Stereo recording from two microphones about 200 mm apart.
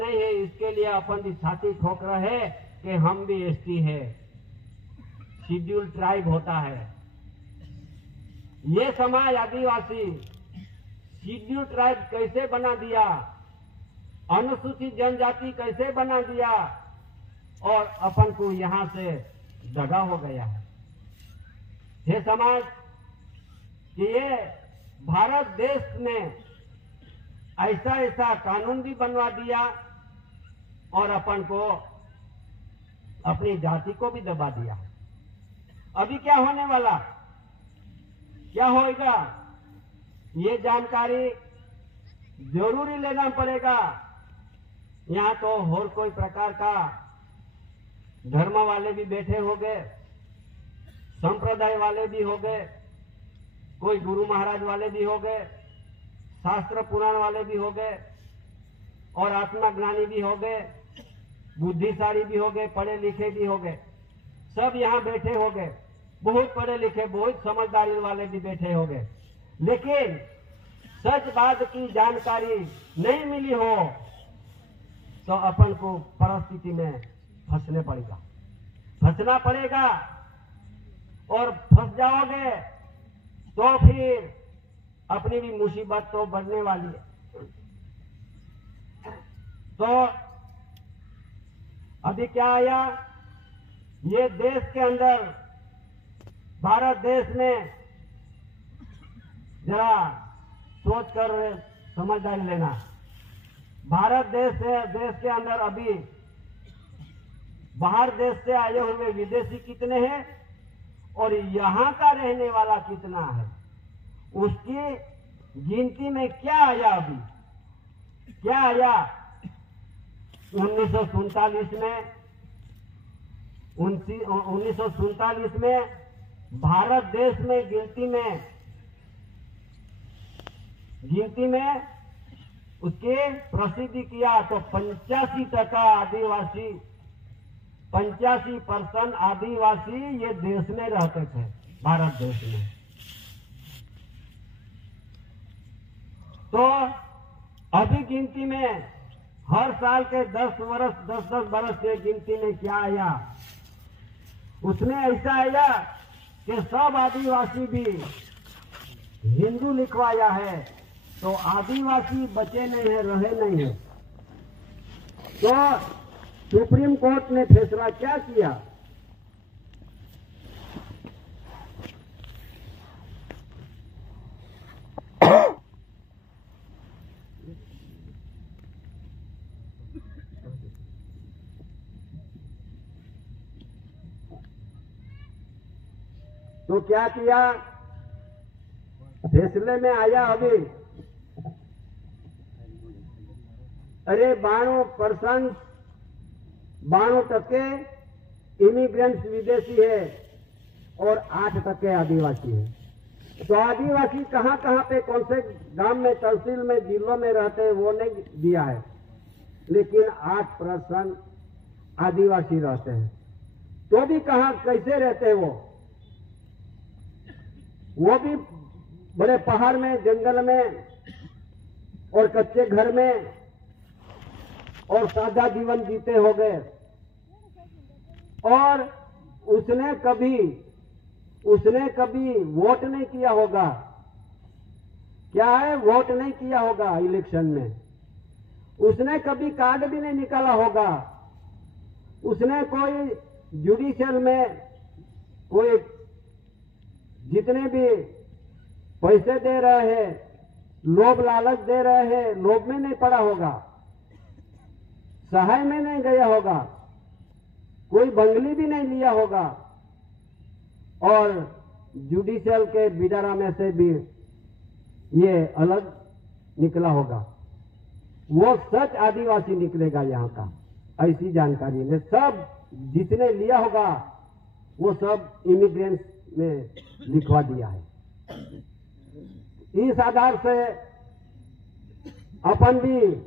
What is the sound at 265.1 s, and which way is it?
A man's voice, 50° right (ahead or behind).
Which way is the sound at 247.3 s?
50° right (ahead or behind).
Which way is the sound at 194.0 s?
55° right (ahead or behind).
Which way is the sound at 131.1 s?
35° right (ahead or behind).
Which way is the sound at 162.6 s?
45° right (ahead or behind).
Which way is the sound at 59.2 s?
40° right (ahead or behind).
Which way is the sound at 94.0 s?
35° right (ahead or behind).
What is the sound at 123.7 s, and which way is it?
A man's voice, 35° right (ahead or behind).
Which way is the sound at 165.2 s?
50° right (ahead or behind).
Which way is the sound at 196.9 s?
55° right (ahead or behind).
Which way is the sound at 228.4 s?
55° right (ahead or behind).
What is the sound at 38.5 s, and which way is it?
A man's voice, 35° right (ahead or behind).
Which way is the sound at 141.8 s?
40° right (ahead or behind).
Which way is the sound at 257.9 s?
50° right (ahead or behind).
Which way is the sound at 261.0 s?
50° right (ahead or behind).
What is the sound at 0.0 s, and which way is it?
A man's voice, 45° right (ahead or behind).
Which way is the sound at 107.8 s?
40° right (ahead or behind).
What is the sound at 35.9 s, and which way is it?
A man's voice, 40° right (ahead or behind).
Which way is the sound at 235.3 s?
55° right (ahead or behind).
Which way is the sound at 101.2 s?
35° right (ahead or behind).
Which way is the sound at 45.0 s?
35° right (ahead or behind).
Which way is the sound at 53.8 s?
40° right (ahead or behind).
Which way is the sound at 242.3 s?
50° right (ahead or behind).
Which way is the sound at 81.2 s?
40° right (ahead or behind).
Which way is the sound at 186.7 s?
55° right (ahead or behind).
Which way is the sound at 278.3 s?
25° right (ahead or behind).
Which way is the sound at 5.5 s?
40° right (ahead or behind).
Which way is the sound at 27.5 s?
40° right (ahead or behind).